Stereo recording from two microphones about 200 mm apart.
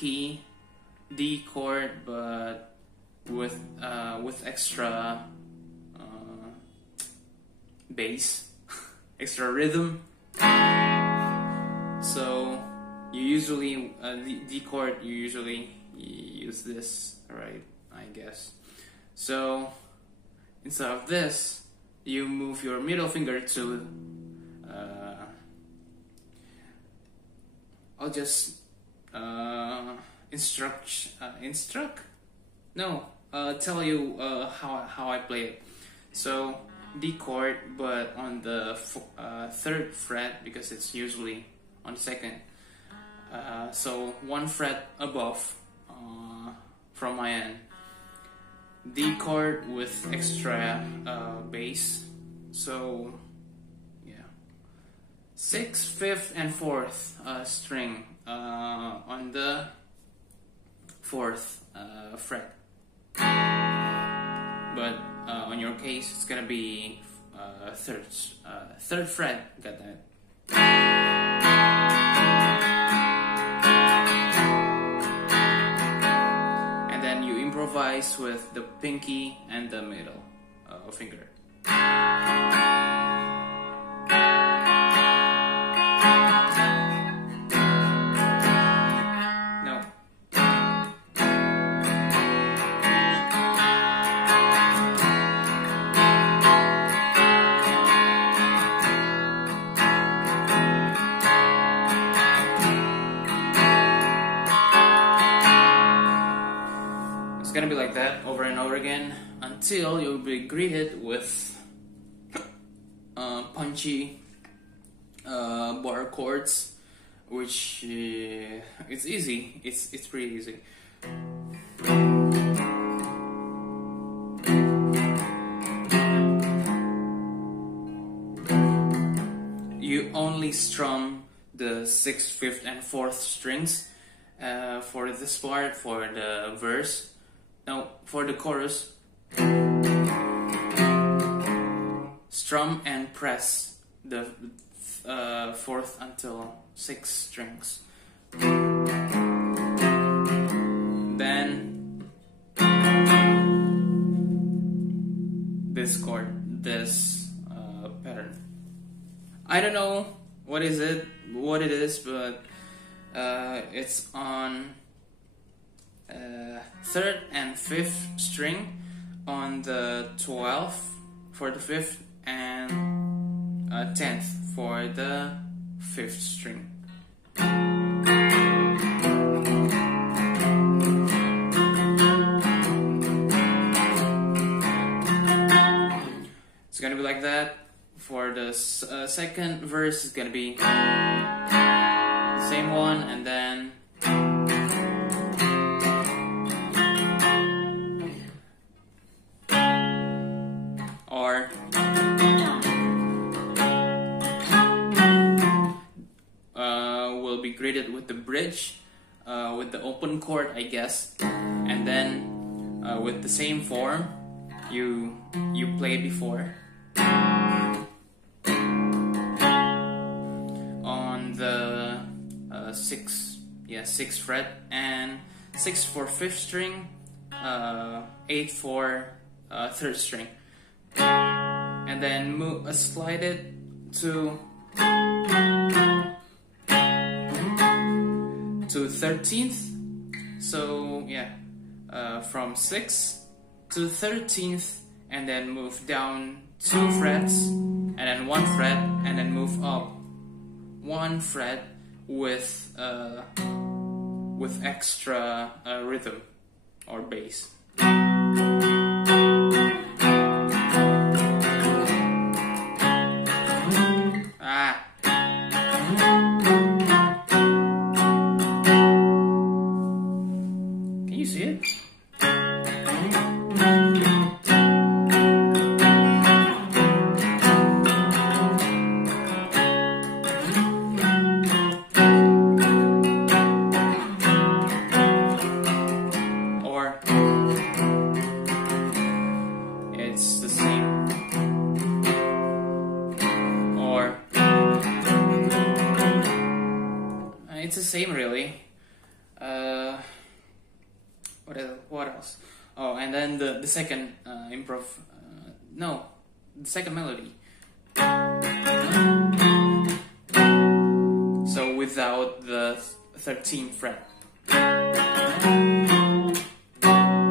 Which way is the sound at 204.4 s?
55° left (ahead or behind).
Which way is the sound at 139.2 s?
50° left (ahead or behind).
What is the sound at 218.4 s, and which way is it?
Music, 55° left (ahead or behind).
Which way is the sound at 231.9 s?
Centre (ahead or behind).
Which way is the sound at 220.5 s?
Centre (ahead or behind).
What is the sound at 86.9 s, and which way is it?
Guitar, 55° left (ahead or behind).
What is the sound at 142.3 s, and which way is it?
Speech, centre (ahead or behind).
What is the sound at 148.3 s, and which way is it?
Music, 50° left (ahead or behind).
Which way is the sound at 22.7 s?
Centre (ahead or behind).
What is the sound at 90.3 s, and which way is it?
Music, 55° left (ahead or behind).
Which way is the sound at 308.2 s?
50° left (ahead or behind).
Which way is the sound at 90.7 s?
55° left (ahead or behind).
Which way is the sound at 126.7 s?
60° left (ahead or behind).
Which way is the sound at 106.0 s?
60° left (ahead or behind).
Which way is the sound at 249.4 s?
Centre (ahead or behind).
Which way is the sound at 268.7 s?
40° left (ahead or behind).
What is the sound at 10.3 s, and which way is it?
Music, 60° left (ahead or behind).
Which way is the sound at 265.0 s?
55° left (ahead or behind).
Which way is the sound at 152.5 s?
55° left (ahead or behind).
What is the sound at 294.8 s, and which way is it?
Music, 50° left (ahead or behind).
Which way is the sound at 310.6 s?
40° left (ahead or behind).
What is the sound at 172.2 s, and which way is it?
Music, centre (ahead or behind).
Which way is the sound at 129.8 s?
Centre (ahead or behind).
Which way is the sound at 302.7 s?
Centre (ahead or behind).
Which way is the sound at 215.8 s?
Centre (ahead or behind).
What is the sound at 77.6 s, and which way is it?
Speech, 5° right (ahead or behind).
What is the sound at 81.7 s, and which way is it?
Music, 55° left (ahead or behind).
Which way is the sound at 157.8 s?
5° right (ahead or behind).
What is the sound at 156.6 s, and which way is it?
Speech, centre (ahead or behind).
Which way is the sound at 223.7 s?
Centre (ahead or behind).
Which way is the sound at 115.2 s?
Centre (ahead or behind).